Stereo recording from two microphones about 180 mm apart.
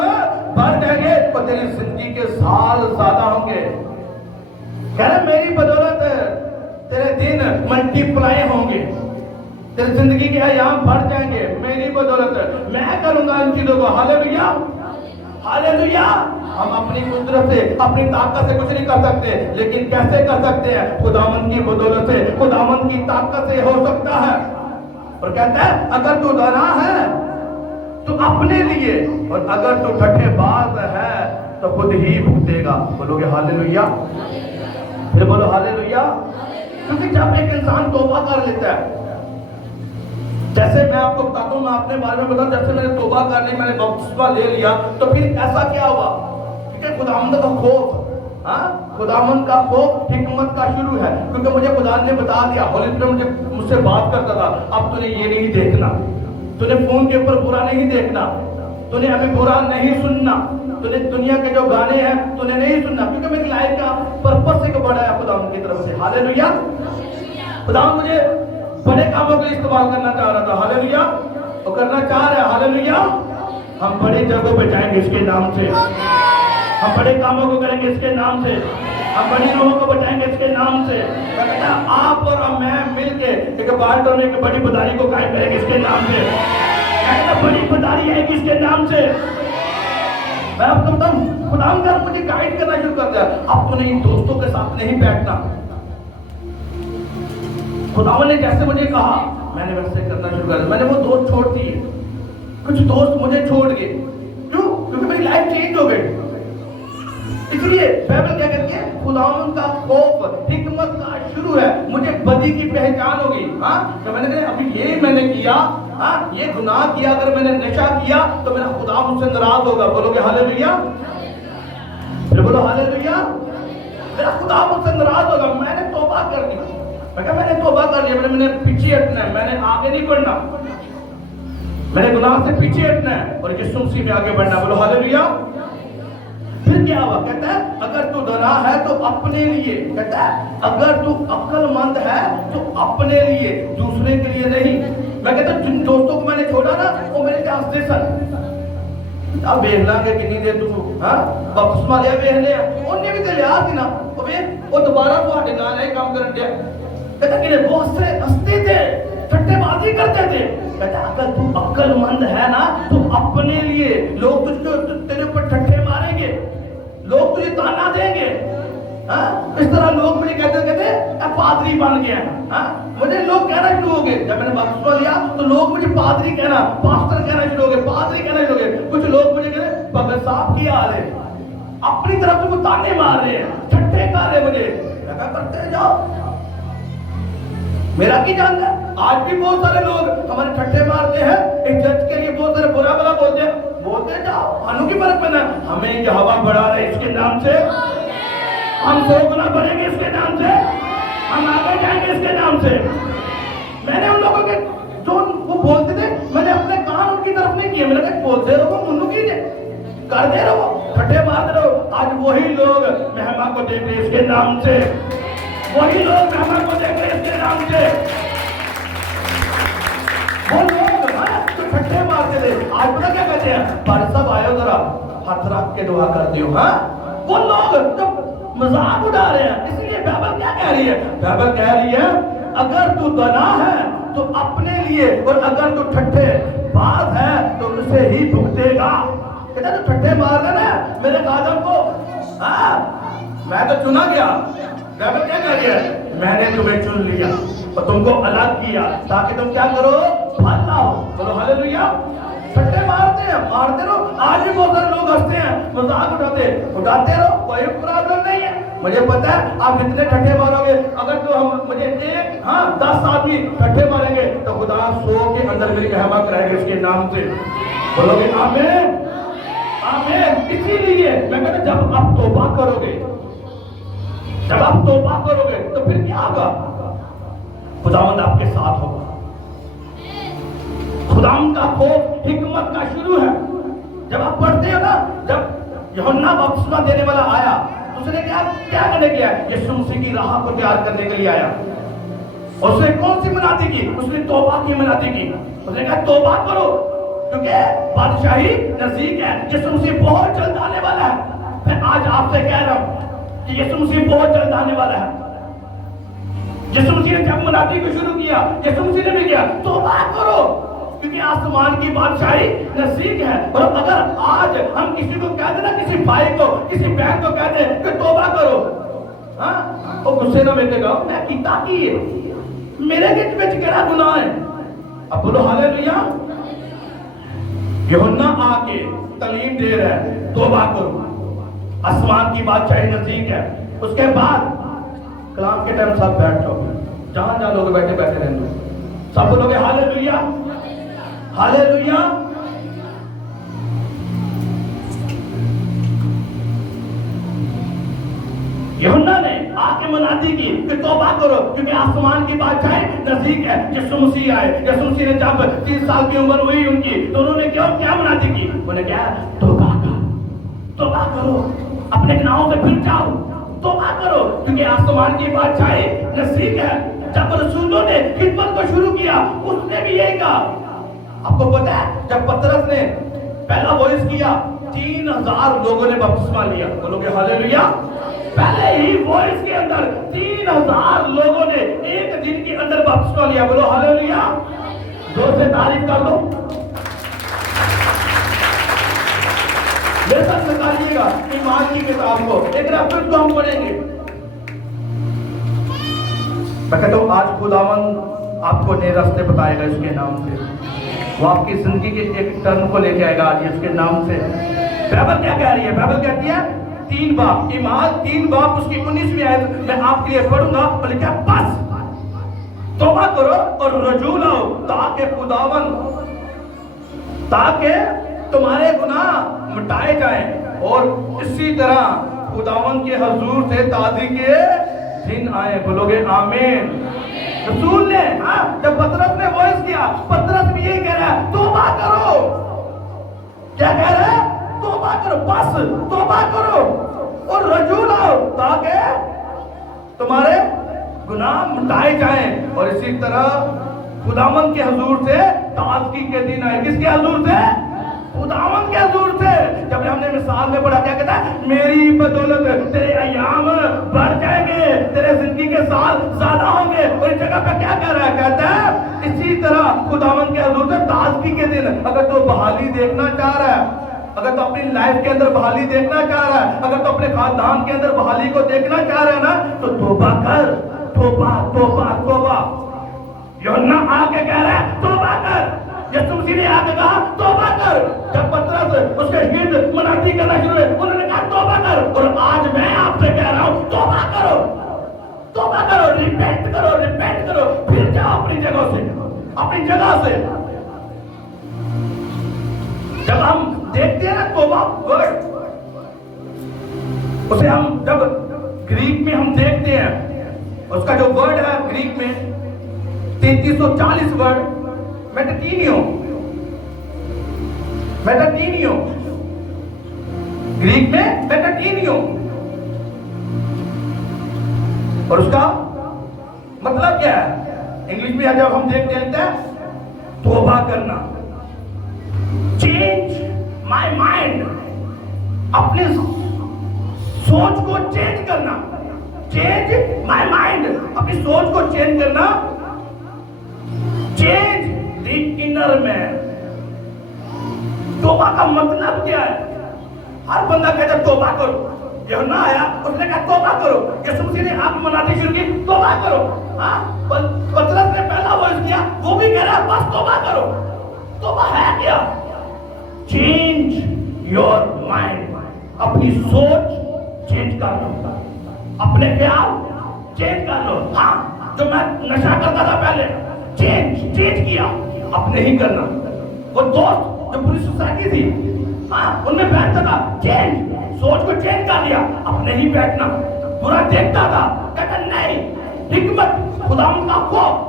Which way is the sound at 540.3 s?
20° right (ahead or behind).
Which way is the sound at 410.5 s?
15° right (ahead or behind).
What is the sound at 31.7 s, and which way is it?
A man's voice, 15° right (ahead or behind).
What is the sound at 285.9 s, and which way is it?
Speech, 25° right (ahead or behind).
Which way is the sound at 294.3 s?
25° right (ahead or behind).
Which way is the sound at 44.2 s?
25° right (ahead or behind).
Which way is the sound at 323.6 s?
25° right (ahead or behind).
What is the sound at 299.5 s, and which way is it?
Speech, 25° right (ahead or behind).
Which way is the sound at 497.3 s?
20° right (ahead or behind).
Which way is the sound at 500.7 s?
20° right (ahead or behind).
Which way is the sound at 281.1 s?
25° right (ahead or behind).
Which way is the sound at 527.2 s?
20° right (ahead or behind).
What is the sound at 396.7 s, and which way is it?
A man's voice, 20° right (ahead or behind).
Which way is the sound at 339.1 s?
25° right (ahead or behind).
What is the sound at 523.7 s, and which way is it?
A woman's voice, 20° right (ahead or behind).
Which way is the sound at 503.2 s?
20° right (ahead or behind).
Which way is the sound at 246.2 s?
20° right (ahead or behind).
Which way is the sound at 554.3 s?
25° right (ahead or behind).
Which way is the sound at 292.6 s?
25° right (ahead or behind).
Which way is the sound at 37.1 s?
25° right (ahead or behind).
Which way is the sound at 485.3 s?
25° right (ahead or behind).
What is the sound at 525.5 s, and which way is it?
A woman's voice, 20° right (ahead or behind).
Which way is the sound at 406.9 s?
15° right (ahead or behind).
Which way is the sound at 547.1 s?
25° right (ahead or behind).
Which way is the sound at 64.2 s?
25° right (ahead or behind).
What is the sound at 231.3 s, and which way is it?
A man's voice, 25° right (ahead or behind).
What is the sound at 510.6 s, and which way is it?
A woman's voice, 20° right (ahead or behind).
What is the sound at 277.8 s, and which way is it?
A man's voice, 25° right (ahead or behind).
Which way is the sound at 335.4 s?
25° right (ahead or behind).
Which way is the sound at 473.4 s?
15° right (ahead or behind).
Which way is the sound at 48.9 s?
25° right (ahead or behind).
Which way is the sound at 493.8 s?
20° right (ahead or behind).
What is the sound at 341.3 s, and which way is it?
Speech, 25° right (ahead or behind).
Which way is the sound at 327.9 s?
25° right (ahead or behind).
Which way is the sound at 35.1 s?
20° right (ahead or behind).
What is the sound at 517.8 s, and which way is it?
A man's voice, 20° right (ahead or behind).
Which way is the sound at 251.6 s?
25° right (ahead or behind).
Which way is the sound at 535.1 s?
15° right (ahead or behind).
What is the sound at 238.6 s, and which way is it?
A man's voice, 20° right (ahead or behind).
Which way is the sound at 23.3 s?
25° right (ahead or behind).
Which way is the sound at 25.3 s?
25° right (ahead or behind).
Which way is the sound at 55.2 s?
25° right (ahead or behind).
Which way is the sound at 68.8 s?
25° right (ahead or behind).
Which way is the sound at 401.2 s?
20° right (ahead or behind).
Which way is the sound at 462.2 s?
15° right (ahead or behind).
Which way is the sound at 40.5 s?
25° right (ahead or behind).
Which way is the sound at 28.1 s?
15° right (ahead or behind).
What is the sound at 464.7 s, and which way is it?
Speech, 15° right (ahead or behind).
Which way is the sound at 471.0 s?
10° right (ahead or behind).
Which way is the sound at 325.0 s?
25° right (ahead or behind).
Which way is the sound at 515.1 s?
20° right (ahead or behind).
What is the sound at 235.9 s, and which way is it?
A man's voice, 20° right (ahead or behind).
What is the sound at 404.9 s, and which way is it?
A man's voice, 15° right (ahead or behind).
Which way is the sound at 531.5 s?
20° right (ahead or behind).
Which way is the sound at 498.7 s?
20° right (ahead or behind).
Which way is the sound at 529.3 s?
15° right (ahead or behind).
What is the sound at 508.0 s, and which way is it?
Speech, 20° right (ahead or behind).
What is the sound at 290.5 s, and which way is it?
Speech, 25° right (ahead or behind).